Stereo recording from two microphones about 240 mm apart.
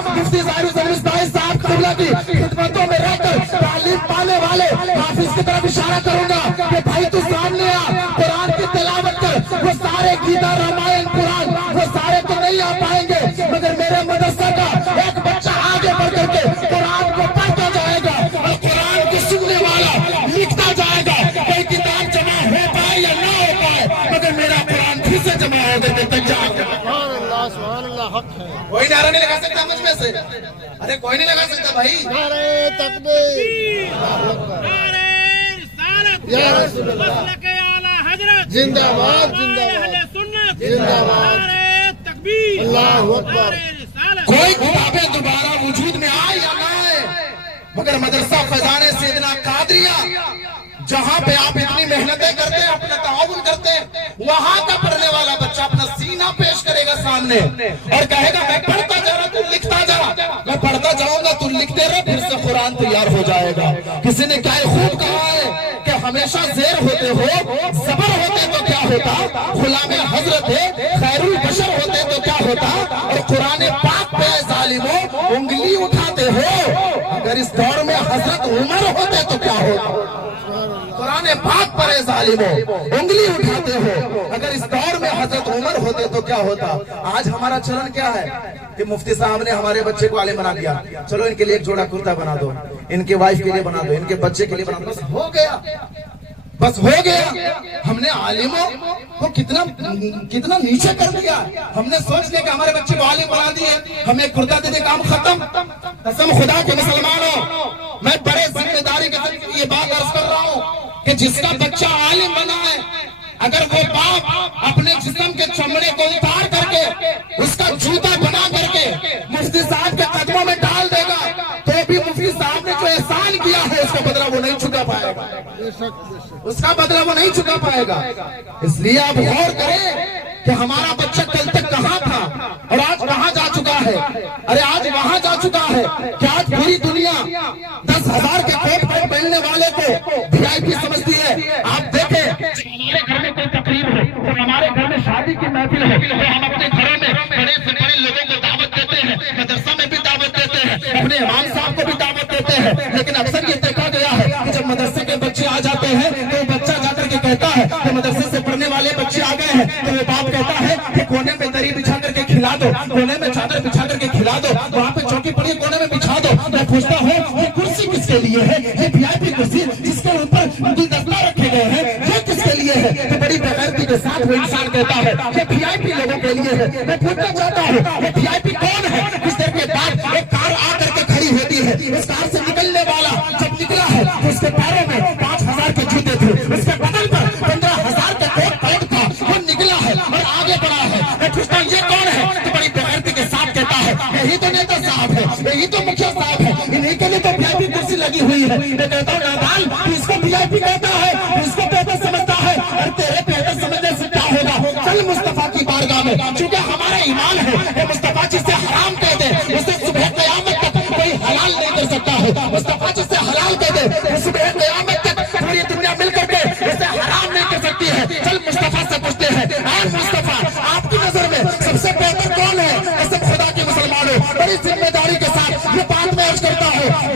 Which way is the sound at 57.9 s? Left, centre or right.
Left.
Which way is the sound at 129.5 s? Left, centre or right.
Centre.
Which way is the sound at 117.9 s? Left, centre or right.
Centre.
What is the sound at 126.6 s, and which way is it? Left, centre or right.
A man's voice, centre.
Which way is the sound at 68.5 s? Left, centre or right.
Centre.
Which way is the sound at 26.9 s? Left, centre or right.
Centre.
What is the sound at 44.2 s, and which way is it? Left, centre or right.
Speech, left.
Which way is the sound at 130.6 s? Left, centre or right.
Centre.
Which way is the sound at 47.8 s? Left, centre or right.
Left.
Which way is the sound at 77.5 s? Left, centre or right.
Centre.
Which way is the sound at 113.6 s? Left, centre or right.
Left.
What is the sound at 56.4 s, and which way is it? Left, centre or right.
Music, left.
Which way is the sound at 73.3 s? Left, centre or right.
Centre.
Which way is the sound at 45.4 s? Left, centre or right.
Left.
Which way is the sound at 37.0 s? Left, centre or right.
Right.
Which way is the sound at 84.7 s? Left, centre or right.
Centre.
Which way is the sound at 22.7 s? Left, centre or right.
Left.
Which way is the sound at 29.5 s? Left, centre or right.
Left.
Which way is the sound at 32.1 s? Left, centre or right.
Right.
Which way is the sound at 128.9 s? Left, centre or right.
Centre.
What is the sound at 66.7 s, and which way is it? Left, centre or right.
Speech, centre.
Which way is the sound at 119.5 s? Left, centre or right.
Centre.